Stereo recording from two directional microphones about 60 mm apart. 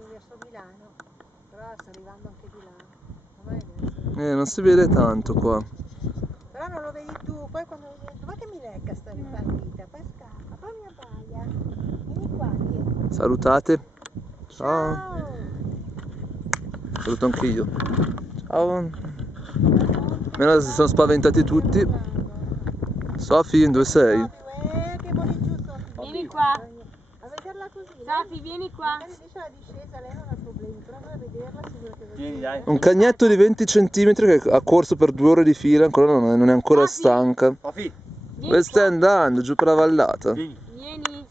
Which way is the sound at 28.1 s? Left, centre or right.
Right.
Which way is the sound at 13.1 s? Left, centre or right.
Centre.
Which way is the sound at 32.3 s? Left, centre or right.
Centre.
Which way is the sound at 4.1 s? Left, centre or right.
Centre.